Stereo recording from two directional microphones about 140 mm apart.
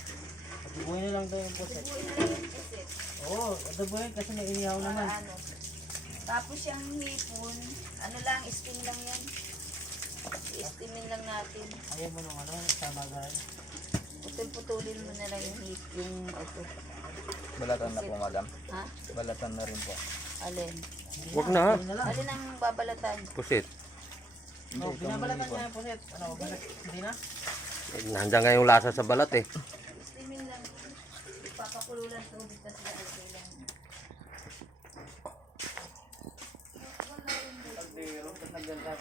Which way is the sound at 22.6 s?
15° right (ahead or behind).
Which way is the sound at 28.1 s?
20° left (ahead or behind).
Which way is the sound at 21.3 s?
15° left (ahead or behind).